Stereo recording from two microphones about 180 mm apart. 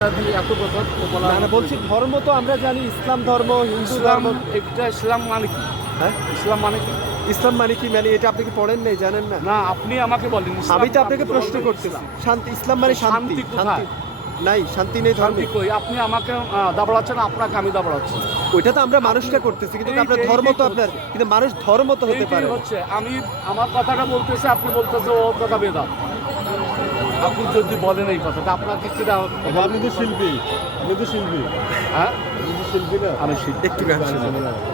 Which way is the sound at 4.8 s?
Centre (ahead or behind).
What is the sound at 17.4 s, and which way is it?
Speech, centre (ahead or behind).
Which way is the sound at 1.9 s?
35° right (ahead or behind).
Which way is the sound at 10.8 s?
60° right (ahead or behind).